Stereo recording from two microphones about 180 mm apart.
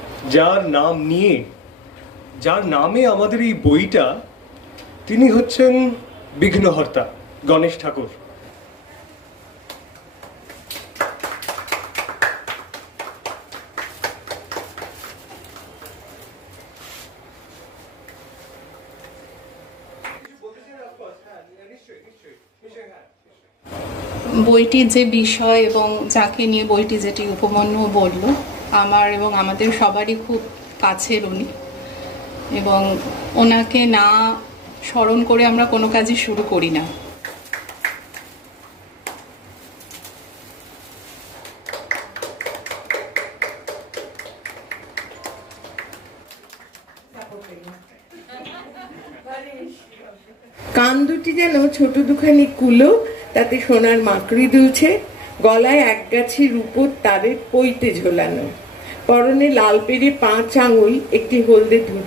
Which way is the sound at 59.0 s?
70° left (ahead or behind).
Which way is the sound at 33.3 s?
65° left (ahead or behind).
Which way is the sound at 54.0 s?
70° left (ahead or behind).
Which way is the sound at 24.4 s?
85° left.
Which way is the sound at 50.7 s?
65° left (ahead or behind).